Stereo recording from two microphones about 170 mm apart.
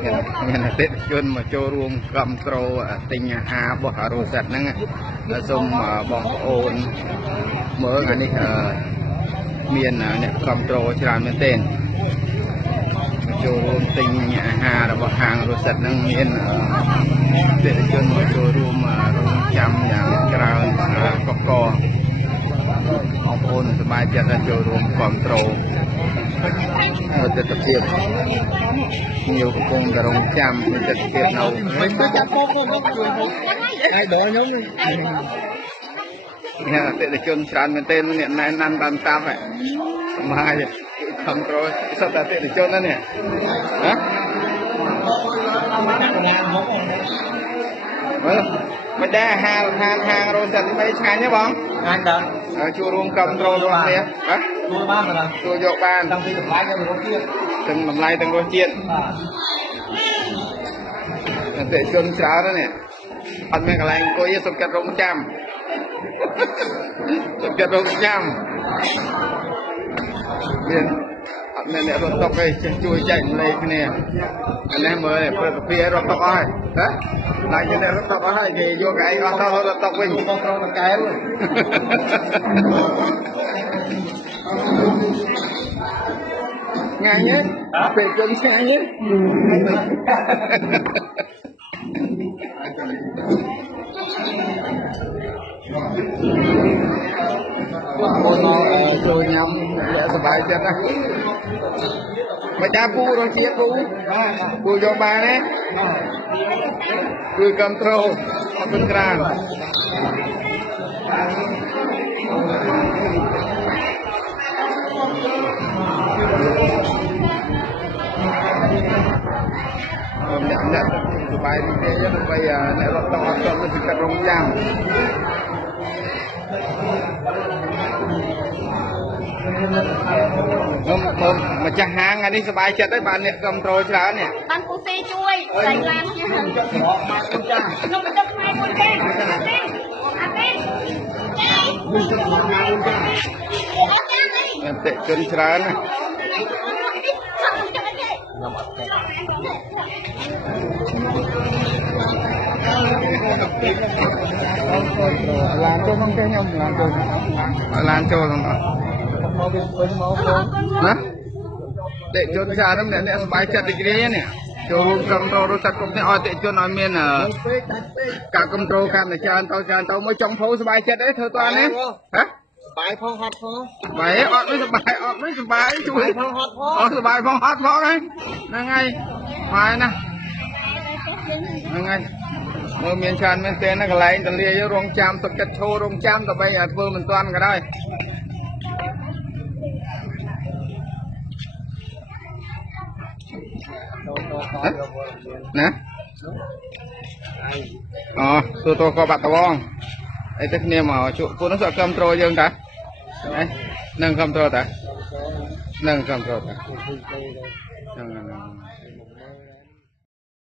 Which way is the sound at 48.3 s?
Centre (ahead or behind).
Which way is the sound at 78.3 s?
30° right (ahead or behind).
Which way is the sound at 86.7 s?
20° right (ahead or behind).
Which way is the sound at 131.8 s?
Centre (ahead or behind).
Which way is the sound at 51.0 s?
Centre (ahead or behind).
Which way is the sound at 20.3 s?
Centre (ahead or behind).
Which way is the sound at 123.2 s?
Centre (ahead or behind).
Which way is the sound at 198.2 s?
Centre (ahead or behind).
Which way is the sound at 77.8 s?
20° right (ahead or behind).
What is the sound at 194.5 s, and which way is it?
Speech, centre (ahead or behind).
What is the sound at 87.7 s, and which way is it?
Speech, centre (ahead or behind).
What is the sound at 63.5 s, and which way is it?
A man's voice, centre (ahead or behind).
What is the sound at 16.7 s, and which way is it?
Speech, centre (ahead or behind).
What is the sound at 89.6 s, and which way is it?
A man's voice, centre (ahead or behind).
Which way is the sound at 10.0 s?
Centre (ahead or behind).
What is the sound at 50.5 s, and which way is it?
A man's voice, 20° left (ahead or behind).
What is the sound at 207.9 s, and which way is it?
Speech, 5° right (ahead or behind).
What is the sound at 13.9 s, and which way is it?
Speech, centre (ahead or behind).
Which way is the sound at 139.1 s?
Centre (ahead or behind).